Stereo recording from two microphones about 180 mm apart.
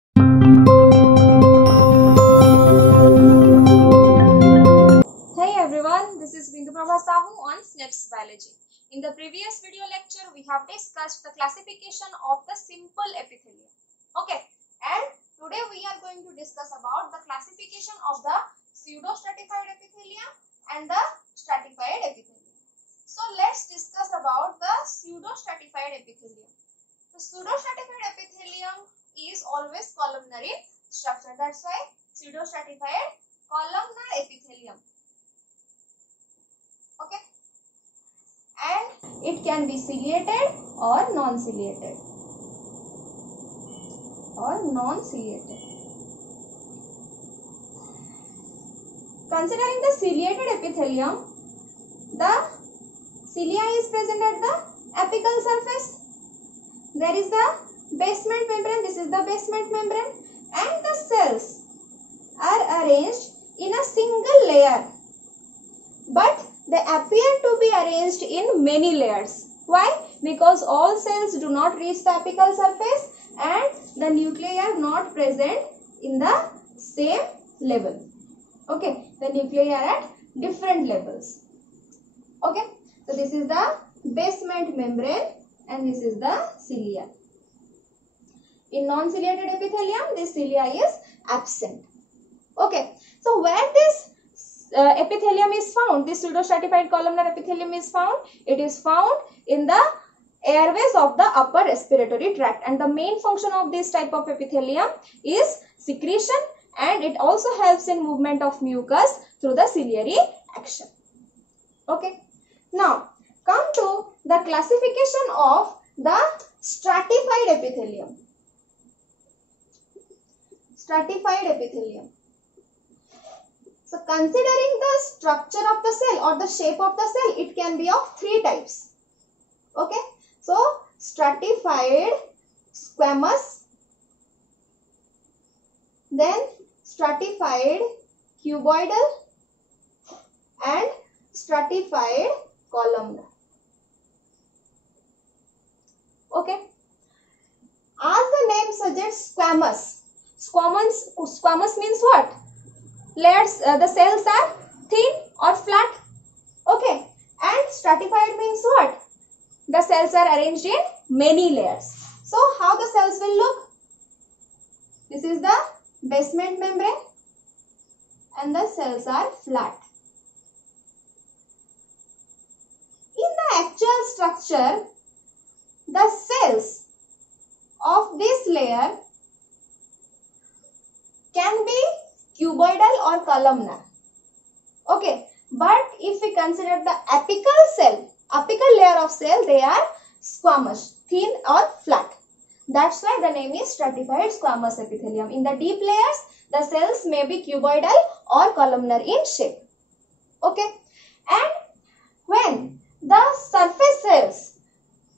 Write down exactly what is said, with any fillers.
Hey everyone, this is Bindu Prabha Sahu on SNPs Biology. In the previous video lecture, we have discussed the classification of the simple epithelium. Okay, and today we are going to discuss about the classification of the pseudostratified epithelium and the stratified epithelium. So let's discuss about the pseudostratified epithelium. The pseudostratified epithelium is always columnar in structure. That's why pseudostratified columnar epithelium. Okay. And it can be ciliated or non-ciliated or non-ciliated. Considering the ciliated epithelium, the cilia is present at the apical surface. There is the basement membrane. This is the basement membrane, and the cells are arranged in a single layer, but they appear to be arranged in many layers. Why? Because all cells do not reach the apical surface and the nuclei are not present in the same level. Okay, the nuclei are at different levels. Okay, so this is the basement membrane and this is the cilia. In non-ciliated epithelium, this cilia is absent. Okay, so where this Uh, epithelium is found, this pseudostratified columnar epithelium is found, it is found in the airways of the upper respiratory tract, and the main function of this type of epithelium is secretion, and it also helps in movement of mucus through the ciliary action. Okay, now come to the classification of the stratified epithelium. Stratified epithelium. So, considering the structure of the cell or the shape of the cell, it can be of three types. Okay. So, stratified squamous, then stratified cuboidal and stratified columnar. Okay. As the name suggests, squamous. Squamous, squamous means what? Layers, uh, the cells are thin or flat. Okay, and stratified means what? The cells are arranged in many layers. So how the cells will look? This is the basement membrane and the cells are flat. In the actual structure, the cells of this layer can be cuboidal or columnar. Okay, but if we consider the apical cell, apical layer of cell, they are squamous, thin or flat. That's why the name is stratified squamous epithelium. In the deep layers, the cells may be cuboidal or columnar in shape. Okay, and when the surface cells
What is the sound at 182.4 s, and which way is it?
A woman's voice, 5° right (ahead or behind).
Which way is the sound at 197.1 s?
5° right (ahead or behind).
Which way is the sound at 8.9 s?
Centre (ahead or behind).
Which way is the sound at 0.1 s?
Centre (ahead or behind).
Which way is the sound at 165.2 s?
5° right (ahead or behind).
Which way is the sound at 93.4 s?
Centre (ahead or behind).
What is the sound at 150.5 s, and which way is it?
A child's voice, 5° left (ahead or behind).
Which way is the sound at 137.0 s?
5° left (ahead or behind).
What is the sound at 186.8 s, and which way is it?
A child's voice, 5° right (ahead or behind).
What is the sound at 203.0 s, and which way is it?
A child's voice, 5° right (ahead or behind).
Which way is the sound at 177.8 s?
5° right (ahead or behind).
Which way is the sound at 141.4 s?
10° left (ahead or behind).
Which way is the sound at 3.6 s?
Centre (ahead or behind).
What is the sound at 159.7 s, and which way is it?
A child's voice, 5° left (ahead or behind).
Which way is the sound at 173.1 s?
5° right (ahead or behind).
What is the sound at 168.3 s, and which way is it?
A child's voice, 5° right (ahead or behind).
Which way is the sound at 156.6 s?
Centre (ahead or behind).